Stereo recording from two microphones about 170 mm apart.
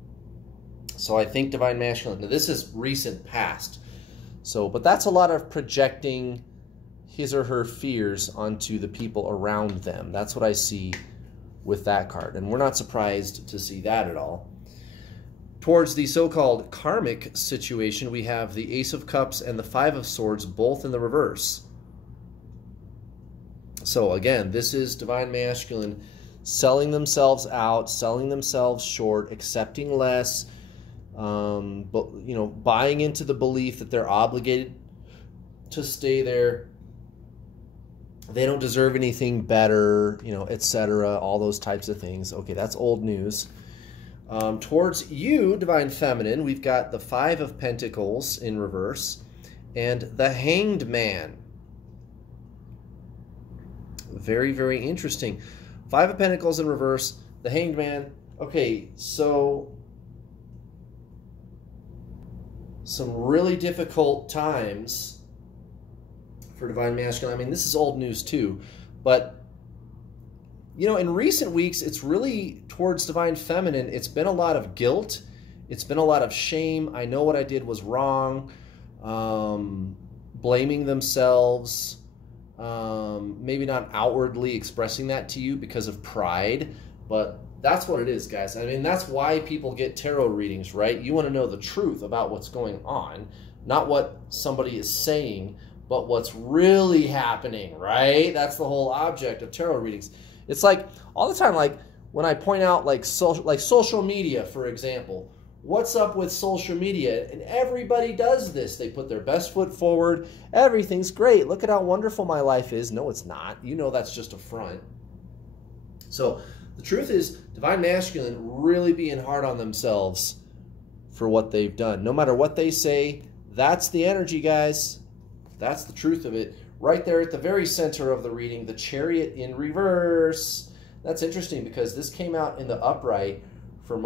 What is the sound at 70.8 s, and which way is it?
Speech, 25° left (ahead or behind).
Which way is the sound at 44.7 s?
35° left (ahead or behind).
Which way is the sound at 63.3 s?
35° left (ahead or behind).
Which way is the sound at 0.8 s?
Centre (ahead or behind).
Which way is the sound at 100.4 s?
20° left (ahead or behind).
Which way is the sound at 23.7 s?
25° left (ahead or behind).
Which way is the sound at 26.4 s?
25° left (ahead or behind).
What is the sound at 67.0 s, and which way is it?
Speech, 50° left (ahead or behind).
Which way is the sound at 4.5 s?
25° left (ahead or behind).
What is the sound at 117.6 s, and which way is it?
Speech, 55° left (ahead or behind).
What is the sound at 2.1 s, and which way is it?
Speech, 35° left (ahead or behind).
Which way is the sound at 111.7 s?
15° left (ahead or behind).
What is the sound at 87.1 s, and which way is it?
Speech, 55° left (ahead or behind).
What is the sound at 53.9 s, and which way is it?
Speech, 20° left (ahead or behind).